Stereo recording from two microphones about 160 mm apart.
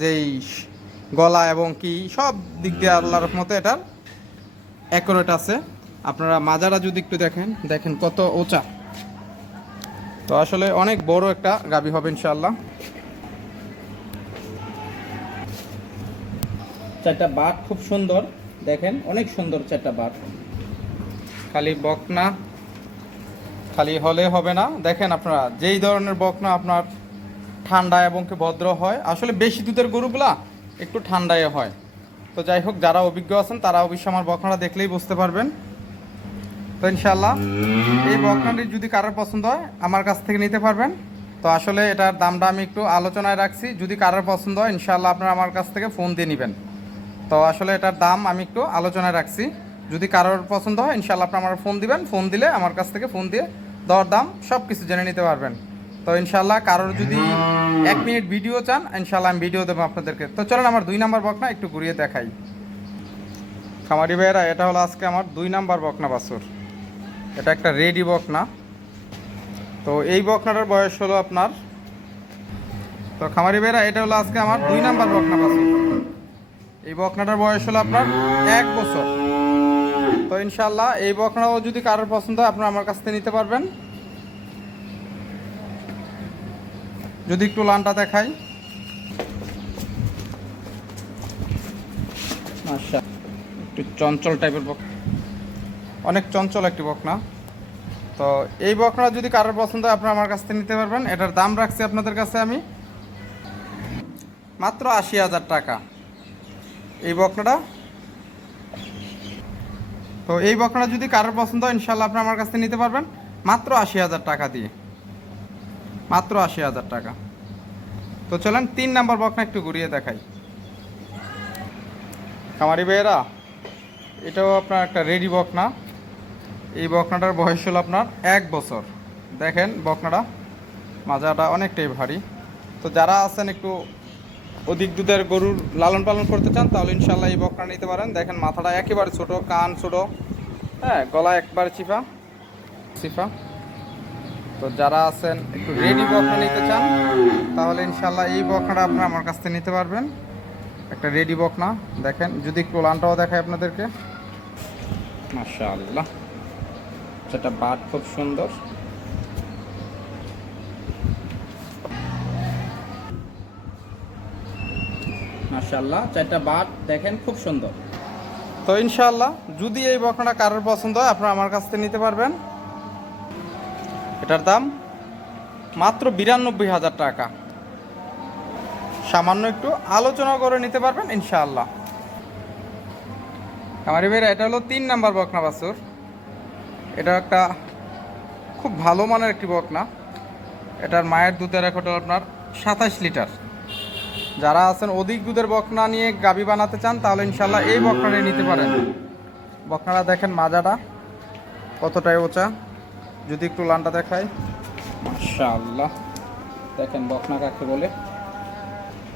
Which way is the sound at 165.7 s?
35° left (ahead or behind).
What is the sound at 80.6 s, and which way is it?
Speech, 10° right (ahead or behind).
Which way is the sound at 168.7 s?
5° left (ahead or behind).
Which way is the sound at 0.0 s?
20° right (ahead or behind).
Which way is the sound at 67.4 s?
5° left (ahead or behind).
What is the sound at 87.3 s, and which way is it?
Speech, 5° right (ahead or behind).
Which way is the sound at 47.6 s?
5° right (ahead or behind).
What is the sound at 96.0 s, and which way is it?
Speech, 15° right (ahead or behind).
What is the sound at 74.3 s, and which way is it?
Speech, 5° right (ahead or behind).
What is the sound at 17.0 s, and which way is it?
Speech, 30° left (ahead or behind).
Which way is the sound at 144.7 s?
5° right (ahead or behind).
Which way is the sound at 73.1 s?
5° right (ahead or behind).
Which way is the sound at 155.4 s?
10° left (ahead or behind).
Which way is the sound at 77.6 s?
5° left (ahead or behind).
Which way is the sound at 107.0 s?
5° left (ahead or behind).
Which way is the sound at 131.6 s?
20° right (ahead or behind).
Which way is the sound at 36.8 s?
5° right (ahead or behind).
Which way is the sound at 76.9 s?
Centre (ahead or behind).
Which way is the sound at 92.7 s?
30° left (ahead or behind).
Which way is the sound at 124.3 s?
Centre (ahead or behind).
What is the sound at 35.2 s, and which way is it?
Speech, 15° right (ahead or behind).